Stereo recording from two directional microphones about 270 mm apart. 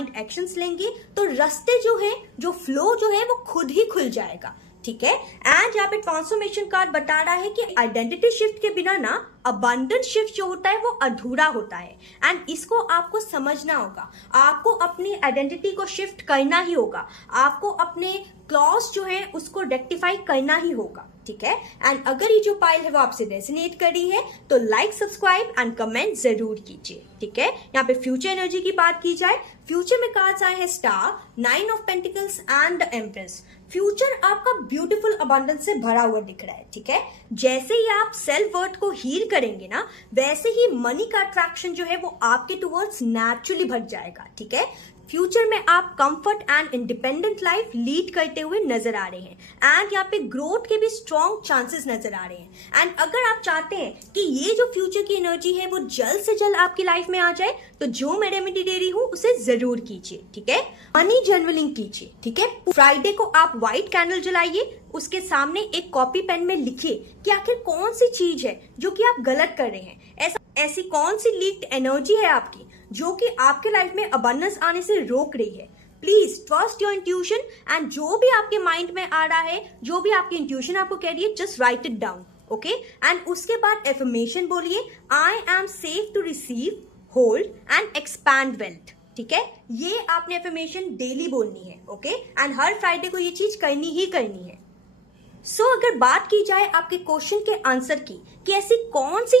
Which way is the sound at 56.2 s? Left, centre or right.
Centre.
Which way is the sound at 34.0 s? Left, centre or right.
Centre.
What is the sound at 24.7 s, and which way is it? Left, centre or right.
A woman's voice, centre.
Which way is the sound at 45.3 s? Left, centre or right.
Centre.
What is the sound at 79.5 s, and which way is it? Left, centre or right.
A woman's voice, centre.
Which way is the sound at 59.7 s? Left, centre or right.
Centre.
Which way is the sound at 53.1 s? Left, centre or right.
Centre.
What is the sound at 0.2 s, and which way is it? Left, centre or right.
A woman's voice, centre.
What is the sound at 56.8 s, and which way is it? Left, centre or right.
A woman's voice, centre.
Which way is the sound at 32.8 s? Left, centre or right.
Centre.